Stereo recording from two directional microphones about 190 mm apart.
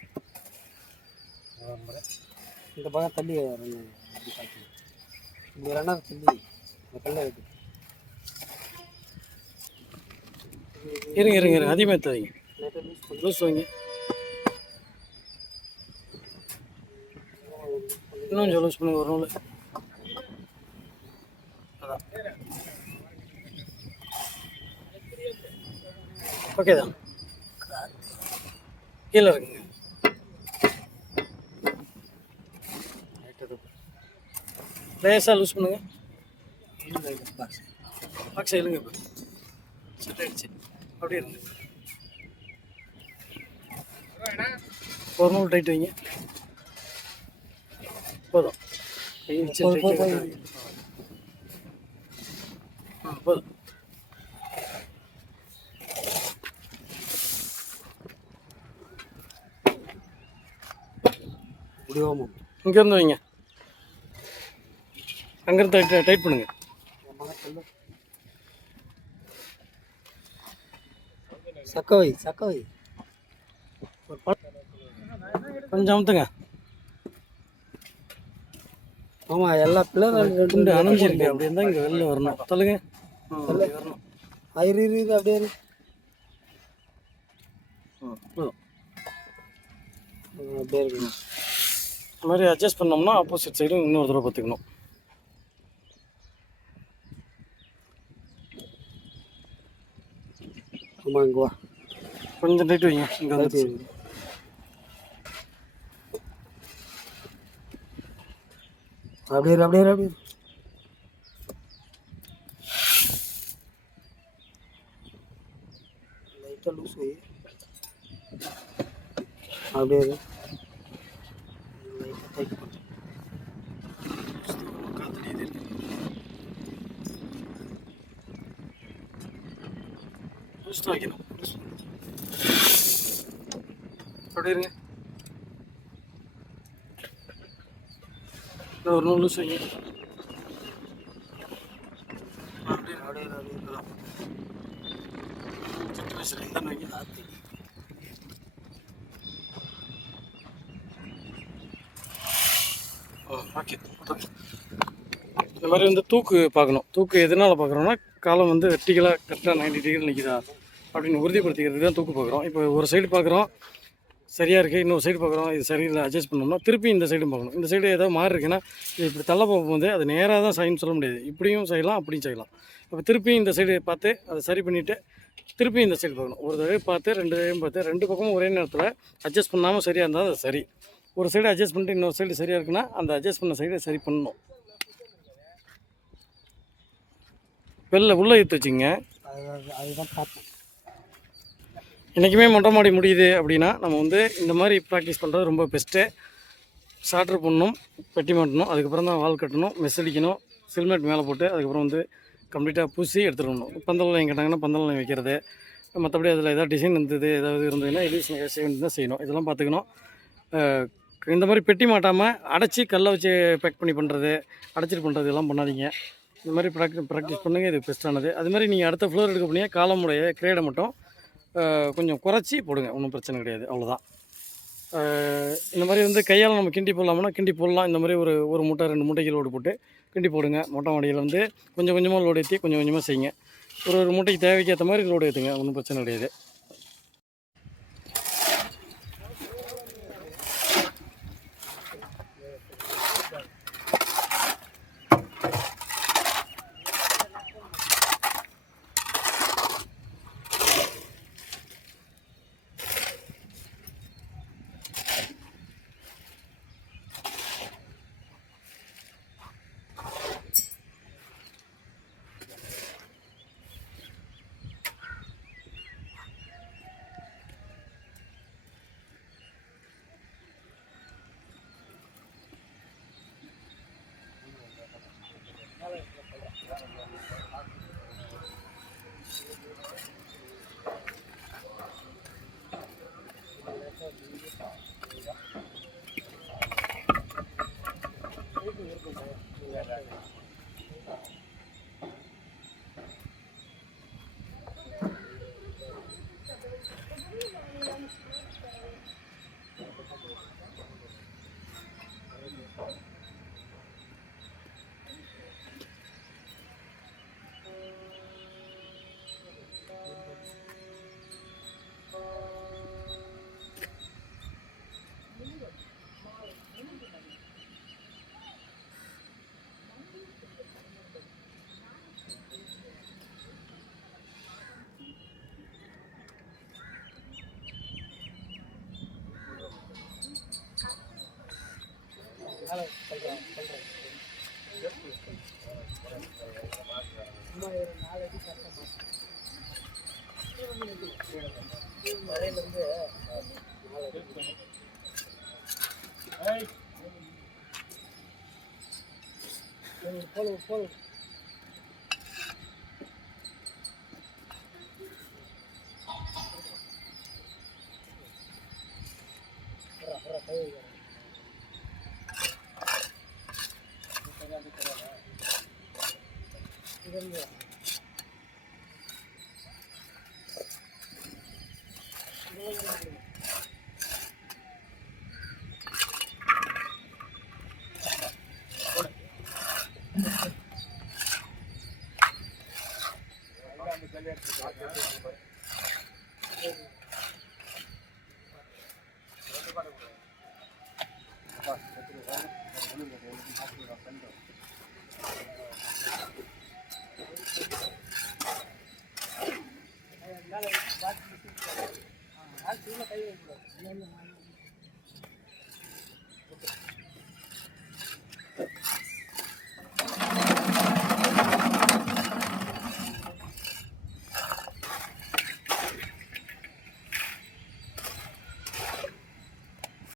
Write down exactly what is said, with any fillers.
இந்த பக்கம் தள்ளி ரெண்டு பாக்கி இப்படி ரெண்டாவது தள்ளி இந்த கல்லை வைக்க. இருங்க இருங்க இருங்க அதிகமாக எடுத்தாதீங்க, லூஸ் வாங்கி இன்னும் கொஞ்சம் லூஸ் பண்ணுங்க. ஒரு நூல் அதான் ஓகே தான். கீழே இருக்குங்க லேசாக லூஸ் பண்ணுங்க. பாக்ஸ் இல்லைங்க இப்போ செட் ஆகிடுச்சு. அப்படியே இருக்கு. ஒரு நூல் டைட் வைங்க போதும். போதும் இங்கேருந்து வைங்க. அங்கேருந்து டைட் டைட் பண்ணுங்க. சக்கவை சக்கவை கொஞ்சம் அமுத்துங்க. ஆமாம் எல்லா பிள்ளைகளும் ரெண்டு அணைஞ்சிருக்கு. அப்படி இருந்தால் இங்கே வெளில வரணும். சொல்லுங்க வரணும். ஆயிரம் இருக்குது அப்படியே அப்படியே இருக்கணும். இந்த மாதிரி அட்ஜஸ்ட் பண்ணோம்னா ஆப்போசிட் சைடும் இன்னொரு தடவை பார்த்துக்கணும். ஆமாம் இங்கே வா கொஞ்சம் டைட் வைங்க. இங்கே வந்து அப்படியே அப்படியே அப்படியே லைட்டாக லூஸ் வை. அப்படியே லைட்டாக டைட் பண்ணு. லூஸ் வைக்கணும். அப்படியே இருங்க. ஒரு நூல் லூஸ் வைங்க. அப்படியே அப்படியே அப்படியே சுற்றி வச்சுருங்க. இந்த வைங்க. ஓகே இந்த மாதிரி வந்து தூக்கு பார்க்கணும். தூக்கு எதனால் பார்க்குறோன்னா காலம் வந்து வெர்டிகலாக கரெக்டாக நைன்டி டிகிரி நிற்கிதா அப்படின்னு உறுதிப்படுத்திக்கிறதுக்கு தான் தூக்கு பார்க்குறோம். இப்போ ஒரு சைடு பார்க்குறோம் சரியாக இருக்குது, இன்னொரு சைடு பார்க்குறோம் இது சரியில்லை அட்ஜஸ்ட் பண்ணோம்னா திருப்பி இந்த சைடும் பார்க்கணும். இந்த சைடு ஏதாவது மாறி இருக்குன்னா இது இப்படி தள்ள போகும்போது அது நேராக தான் சைன்னு சொல்ல முடியாது. இப்படியும் செய்யலாம் அப்படியும் செய்யலாம். அப்போ திருப்பி இந்த சைடு பார்த்து அதை சரி பண்ணிவிட்டு திருப்பி இந்த சைடு பார்க்கணும். ஒரு தடவை பார்த்து ரெண்டு தடவையும் பார்த்து ரெண்டு பக்கமும் ஒரே நேரத்தில் அட்ஜஸ்ட் பண்ணாமல் சரியாக இருந்தால் அது சரி. ஒரு சைடு அட்ஜஸ்ட் பண்ணிட்டு இன்னொரு சைடு சரியாக இருக்குன்னா அந்த அட்ஜஸ்ட் பண்ண சைடை சரி பண்ணணும். வெளில உள்ளே எடுத்து வச்சுங்க. அதுதான் பார்த்தேன். என்றைக்குமே மொட்டை மாடி முடியுது அப்படின்னா நம்ம வந்து இந்த மாதிரி ப்ராக்டிஸ் பண்ணுறது ரொம்ப பெஸ்ட்டு. ஸ்டார்ட்ரு பண்ணணும், பெட்டி மாட்டணும், அதுக்கப்புறம் தான் வால் கட்டணும், மெஸ் அடிக்கணும், சில்மெட் மேலே போட்டு அதுக்கப்புறம் வந்து கம்ப்ளீட்டாக பூசி எடுத்துடணும். பந்தல் லைன் கேட்டாங்கன்னா பந்தல் லைன் வைக்கிறது, மற்றபடி அதில் ஏதாவது டிசைன் இருந்தது ஏதாவது இருந்ததுன்னா இது செய்ய வேண்டியது செய்யணும். இதெல்லாம் பார்த்துக்கணும். இந்த மாதிரி பெட்டி மாட்டாமல் அடைச்சி கல்லை வச்சு பேக் பண்ணி பண்ணுறது, அடைச்சிட்டு பண்ணுறது இதெல்லாம் பண்ணாதீங்க. இந்த மாதிரி ப்ராக்டிஸ் ப்ராக்டிஸ் பண்ணுங்கள். இது பெஸ்ட்டானது. அது மாதிரி நீங்கள் அடுத்த ஃப்ளோர் எடுக்க போனீங்க காலமுடைய கிரேடை மட்டும் கொஞ்சம் குறைச்சி போடுங்க. ஒன்றும் பிரச்சனை கிடையாது. அவ்வளோதான். இந்த மாதிரி வந்து கையால் நம்ம கிண்டி போடலாம்னா கிண்டி போடலாம். இந்த மாதிரி ஒரு ஒரு மூட்டை ரெண்டு மூட்டைக்கு லோடு போட்டு கிண்டி போடுங்க. மொட்டை மாடியில் வந்து கொஞ்சம் கொஞ்சமாக லோடு ஏற்றி கொஞ்சம் கொஞ்சமாக செய்யுங்க. ஒரு ஒரு மூட்டைக்கு தேவைக்கு ஏற்ற மாதிரி லோடு ஏற்றுங்க, ஒன்றும் பிரச்சனை கிடையாது. Follow, follow.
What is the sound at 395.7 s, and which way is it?
Filing, 20° right (ahead or behind).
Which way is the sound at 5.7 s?
5° left (ahead or behind).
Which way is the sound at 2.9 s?
5° left (ahead or behind).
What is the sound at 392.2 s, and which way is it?
Filing, 25° right (ahead or behind).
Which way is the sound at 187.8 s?
10° right (ahead or behind).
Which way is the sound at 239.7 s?
25° right (ahead or behind).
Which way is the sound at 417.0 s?
10° left (ahead or behind).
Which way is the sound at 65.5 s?
5° left (ahead or behind).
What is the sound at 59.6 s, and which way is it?
Chop, 60° right (ahead or behind).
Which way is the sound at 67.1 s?
35° right (ahead or behind).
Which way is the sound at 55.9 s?
35° left (ahead or behind).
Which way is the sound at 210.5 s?
5° right (ahead or behind).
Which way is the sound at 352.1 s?
Centre (ahead or behind).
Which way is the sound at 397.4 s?
20° right (ahead or behind).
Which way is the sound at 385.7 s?
30° right (ahead or behind).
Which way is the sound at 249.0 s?
5° left (ahead or behind).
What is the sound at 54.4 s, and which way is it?
Roaring cats, 55° left (ahead or behind).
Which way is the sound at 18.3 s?
Centre (ahead or behind).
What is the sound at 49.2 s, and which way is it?
Speech, centre (ahead or behind).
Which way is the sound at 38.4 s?
Centre (ahead or behind).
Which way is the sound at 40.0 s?
Centre (ahead or behind).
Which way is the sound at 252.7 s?
45° left (ahead or behind).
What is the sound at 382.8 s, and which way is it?
Pulleys, 20° right (ahead or behind).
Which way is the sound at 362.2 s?
5° left (ahead or behind).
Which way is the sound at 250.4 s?
35° left (ahead or behind).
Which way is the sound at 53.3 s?
Centre (ahead or behind).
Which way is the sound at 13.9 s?
35° right (ahead or behind).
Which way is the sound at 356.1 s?
25° right (ahead or behind).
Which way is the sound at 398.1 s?
20° right (ahead or behind).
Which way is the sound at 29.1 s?
Centre (ahead or behind).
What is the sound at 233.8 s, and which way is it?
Speech, 5° right (ahead or behind).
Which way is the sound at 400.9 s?
20° right (ahead or behind).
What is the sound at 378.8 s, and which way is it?
Filing, 5° right (ahead or behind).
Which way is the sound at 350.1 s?
5° left (ahead or behind).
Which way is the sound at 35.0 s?
Centre (ahead or behind).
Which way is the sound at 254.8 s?
45° left (ahead or behind).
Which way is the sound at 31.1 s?
50° left (ahead or behind).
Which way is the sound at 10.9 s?
Centre (ahead or behind).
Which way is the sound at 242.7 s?
30° right (ahead or behind).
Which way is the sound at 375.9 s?
10° right (ahead or behind).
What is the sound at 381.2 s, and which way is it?
Pulleys, 10° right (ahead or behind).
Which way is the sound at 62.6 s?
10° right (ahead or behind).